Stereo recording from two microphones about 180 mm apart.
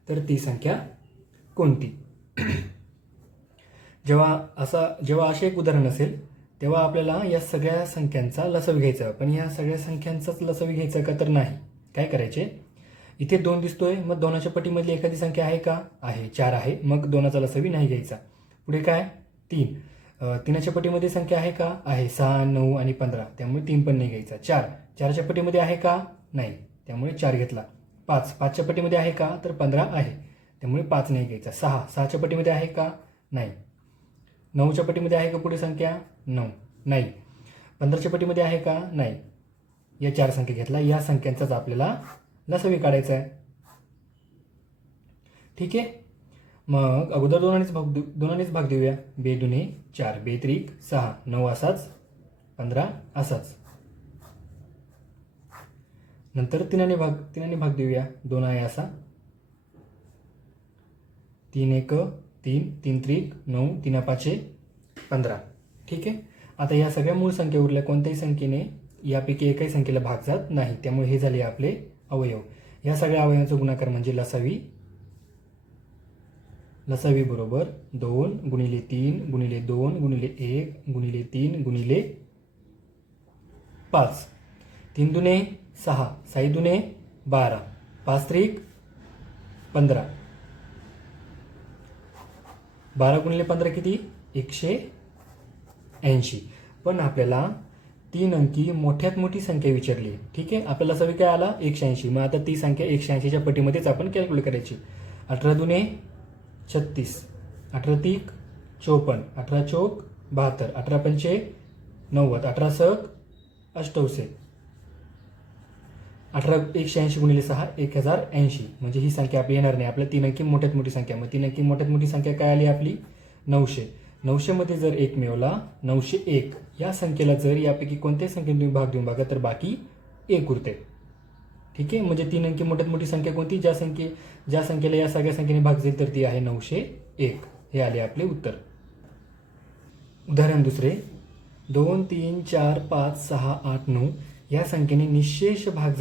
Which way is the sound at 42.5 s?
40° right (ahead or behind).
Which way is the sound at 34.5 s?
40° right (ahead or behind).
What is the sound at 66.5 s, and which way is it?
Speech, 40° right (ahead or behind).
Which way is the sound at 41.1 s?
40° right (ahead or behind).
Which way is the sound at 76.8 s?
40° right (ahead or behind).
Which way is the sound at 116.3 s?
35° right (ahead or behind).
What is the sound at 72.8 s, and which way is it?
Speech, 40° right (ahead or behind).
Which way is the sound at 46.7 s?
40° right (ahead or behind).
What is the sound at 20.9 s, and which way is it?
Speech, 40° right (ahead or behind).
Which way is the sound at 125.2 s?
35° right (ahead or behind).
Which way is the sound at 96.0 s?
35° right (ahead or behind).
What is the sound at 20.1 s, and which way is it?
Speech, 40° right (ahead or behind).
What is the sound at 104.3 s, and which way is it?
Speech, 40° right (ahead or behind).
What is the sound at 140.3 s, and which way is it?
Speech, 45° right (ahead or behind).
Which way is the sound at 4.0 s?
45° right (ahead or behind).